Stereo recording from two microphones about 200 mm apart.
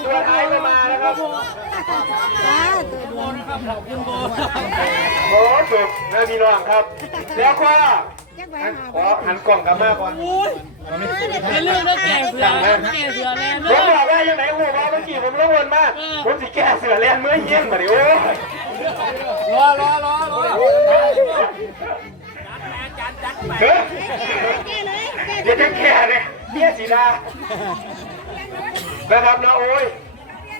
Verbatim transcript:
ตัวท้ายก็มาแล้วครับโอ้จุกนะพี่น้องครับแล้วก็ขอหันกล่องกลับมาก่อนเป็นเรื่องต้องแก่เสือแก่เสือแลนด์ผมบอกว่ายังไงผมว่าเมื่อกี้ผมระวนมากผมสิแก่เสือแลนด์เมื่อเย็นมาดิโอ้รอรอรอรอจัดจัดไปเดี๋ยวจะแก่เลยเบี้ยสีดานะครับนะโอ้ย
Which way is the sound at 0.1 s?
45° right (ahead or behind).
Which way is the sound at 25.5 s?
40° right (ahead or behind).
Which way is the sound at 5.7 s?
40° right (ahead or behind).